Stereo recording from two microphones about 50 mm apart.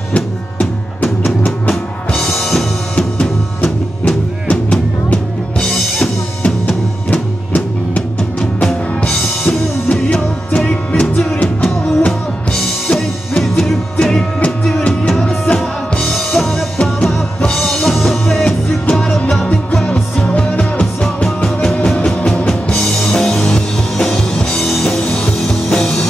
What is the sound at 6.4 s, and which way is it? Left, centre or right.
Music, left.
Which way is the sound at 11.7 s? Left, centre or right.
Centre.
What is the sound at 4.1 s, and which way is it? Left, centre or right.
Drum kit, centre.